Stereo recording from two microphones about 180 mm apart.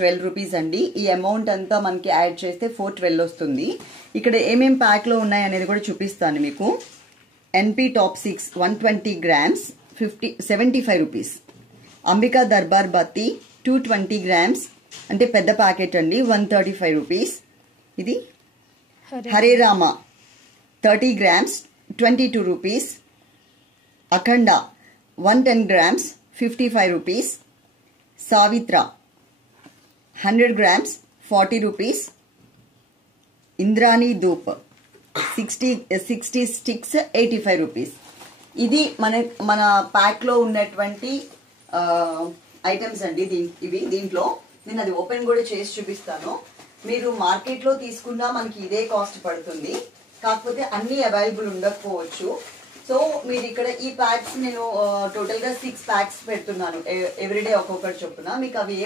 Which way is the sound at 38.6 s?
25° right (ahead or behind).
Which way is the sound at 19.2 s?
50° right (ahead or behind).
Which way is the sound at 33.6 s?
50° right (ahead or behind).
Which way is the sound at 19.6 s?
45° right (ahead or behind).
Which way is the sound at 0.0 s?
30° right (ahead or behind).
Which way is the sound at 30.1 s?
45° right (ahead or behind).